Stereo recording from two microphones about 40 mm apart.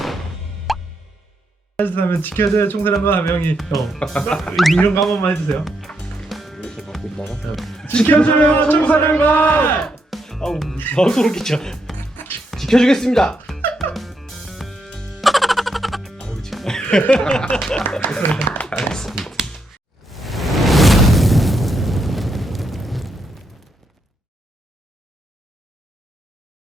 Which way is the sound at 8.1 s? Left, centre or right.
Left.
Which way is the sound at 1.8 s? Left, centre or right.
Left.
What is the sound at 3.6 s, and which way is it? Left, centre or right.
Speech, centre.